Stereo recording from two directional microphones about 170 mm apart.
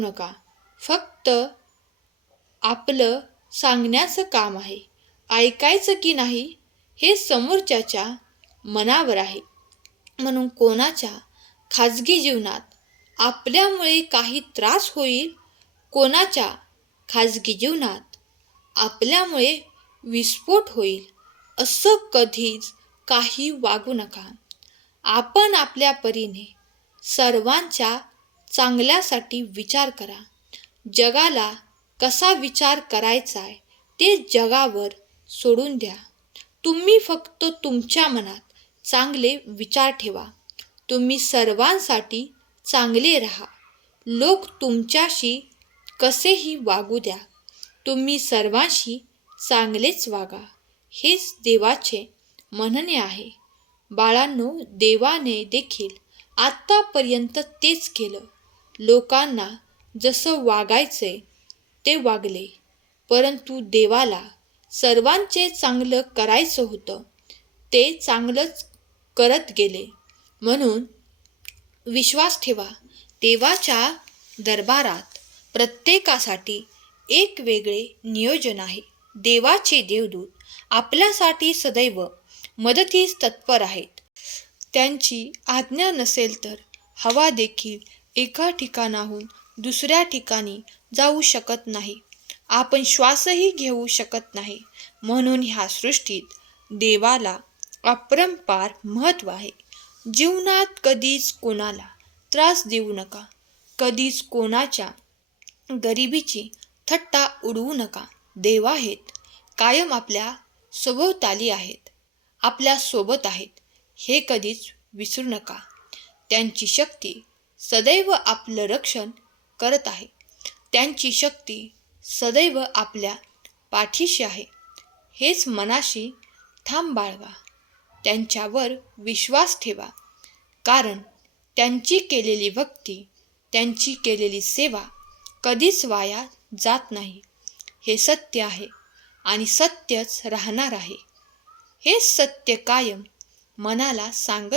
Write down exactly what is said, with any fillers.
नका. फक्त आपलं सांगण्याचं काम आहे. ऐकायचं की नाही हे समोरच्याच्या मनावर आहे. म्हणून कोणाच्या खाजगी जीवनात आपल्यामुळे काही त्रास होईल, कोणाच्या खाजगी जीवनात आपल्यामुळे विस्फोट होईल असं कधीच काही वागू नका. आपण आपल्या परीने सर्वांच्या चांगल्यासाठी विचार करा. जगाला कसा विचार करायचा आहे ते जगावर सोडून द्या. तुम्ही फक्त तुमच्या मनात चांगले विचार ठेवा. तुम्ही सर्वांसाठी चांगले राहा. लोक तुमच्याशी कसेही वागू द्या, तुम्ही सर्वांशी चांगलेच वागा. हेच देवाचे म्हणणे आहे. बाळांनो, देवाने देखील आत्तापर्यंत तेच केलं. लोकांना जसं वागायचे ते वागले, परंतु देवाला सर्वांचे चांगलं करायचं होतं. ते चांगलंच करत गेले. म्हणून विश्वास ठेवा, देवाच्या दरबारात प्रत्येकासाठी एक वेगळे नियोजन आहे. देवाचे देवदूत आपल्यासाठी सदैव मदतीस तत्पर आहेत. त्यांची आज्ञा नसेल तर हवा देखील एका ठिकाणाहून दुसऱ्या ठिकाणी जाऊ शकत नाही. आपण श्वासही घेऊ शकत नाही. म्हणून ह्या सृष्टीत देवाला अपरंपार महत्त्व आहे. जीवनात कधीच कोणाला त्रास देऊ नका. कधीच कोणाच्या गरिबीची थट्टा उडवू नका. देव आहेत, कायम आपल्या सभोवताली आहेत, आपल्या सोबत आहेत, हे कधीच विसरू नका. त्यांची शक्ती सदैव आपलं रक्षण करत आहे. त्यांची शक्ती सदैव आपल्या पाठीशी आहे. हेच मनाशी ठाम बाळगा. त्यांच्यावर विश्वास ठेवा, कारण त्यांची केलेली भक्ती, त्यांची केलेली सेवा कधीच वाया जात नाही. हे सत्य आहे आणि सत्यच राहणार आहे. हे सत्य कायम मनाला सांगत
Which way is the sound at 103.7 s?
35° right (ahead or behind).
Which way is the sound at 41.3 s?
40° right (ahead or behind).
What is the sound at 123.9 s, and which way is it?
A woman's voice, 35° right (ahead or behind).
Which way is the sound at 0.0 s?
40° right (ahead or behind).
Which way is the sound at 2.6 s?
40° right (ahead or behind).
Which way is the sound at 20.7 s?
40° right (ahead or behind).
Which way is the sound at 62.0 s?
40° right (ahead or behind).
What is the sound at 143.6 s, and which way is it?
A woman's voice, 35° right (ahead or behind).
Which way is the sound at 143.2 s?
35° right (ahead or behind).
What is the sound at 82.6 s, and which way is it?
A woman's voice, 40° right (ahead or behind).